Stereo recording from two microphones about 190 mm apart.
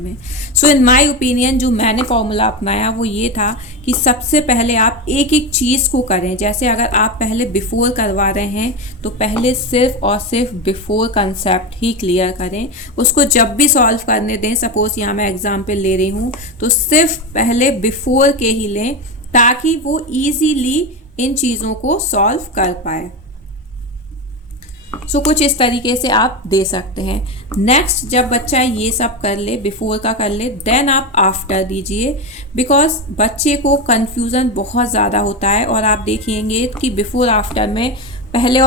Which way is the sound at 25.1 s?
35° left (ahead or behind).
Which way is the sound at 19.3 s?
40° left (ahead or behind).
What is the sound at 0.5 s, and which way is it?
A woman's voice, 40° left (ahead or behind).